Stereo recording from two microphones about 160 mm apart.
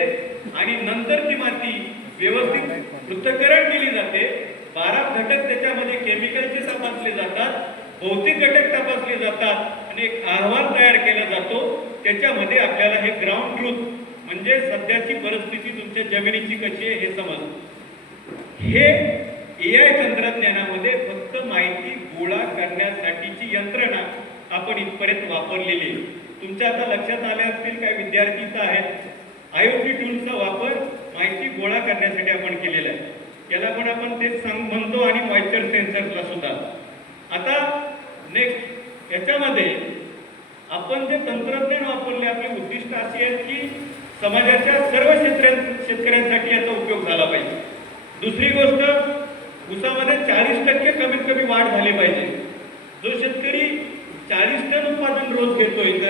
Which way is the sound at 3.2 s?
50° right (ahead or behind).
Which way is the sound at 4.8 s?
50° right (ahead or behind).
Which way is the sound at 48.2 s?
45° right (ahead or behind).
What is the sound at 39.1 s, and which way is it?
A man's voice, 45° right (ahead or behind).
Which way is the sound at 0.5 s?
50° right (ahead or behind).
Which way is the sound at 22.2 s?
45° right (ahead or behind).